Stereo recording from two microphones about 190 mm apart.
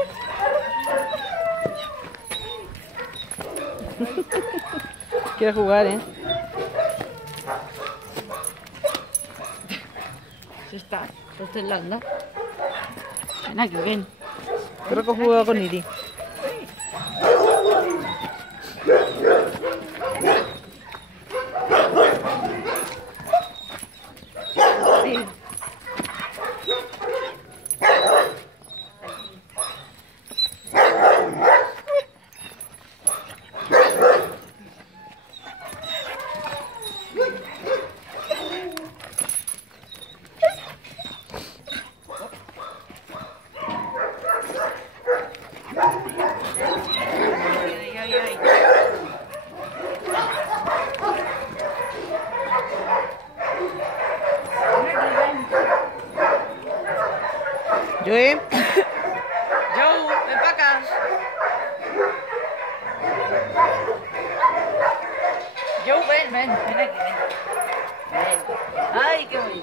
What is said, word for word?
Quiere jugar, ¿eh? Se está, está en la anda. Ven aquí, ven. Creo que he jugado con Iri. Sí. Joey, Joe, ven para acá. Joe, ven, ven, ven aquí, ven. Ven. Ay, qué bonito.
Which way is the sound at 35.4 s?
10° right (ahead or behind).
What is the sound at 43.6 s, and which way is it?
Dog, 30° left (ahead or behind).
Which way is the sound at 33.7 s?
55° left (ahead or behind).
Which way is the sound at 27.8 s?
60° left (ahead or behind).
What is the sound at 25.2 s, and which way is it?
Dog, 20° left (ahead or behind).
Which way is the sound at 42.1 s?
35° left (ahead or behind).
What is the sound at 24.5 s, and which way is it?
Dog, 40° left (ahead or behind).